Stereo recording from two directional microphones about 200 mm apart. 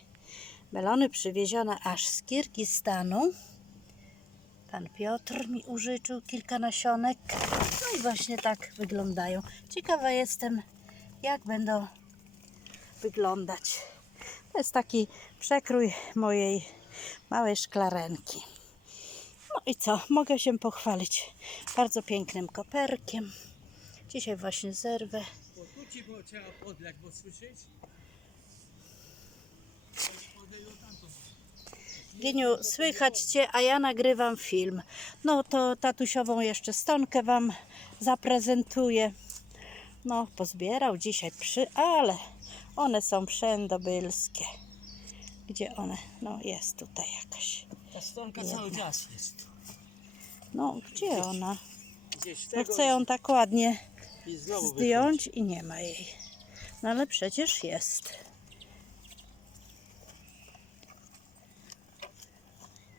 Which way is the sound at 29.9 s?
15° left (ahead or behind).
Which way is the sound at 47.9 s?
35° left (ahead or behind).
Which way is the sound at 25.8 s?
50° left (ahead or behind).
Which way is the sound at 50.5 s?
5° left (ahead or behind).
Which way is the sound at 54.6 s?
5° left (ahead or behind).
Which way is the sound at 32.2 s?
Centre (ahead or behind).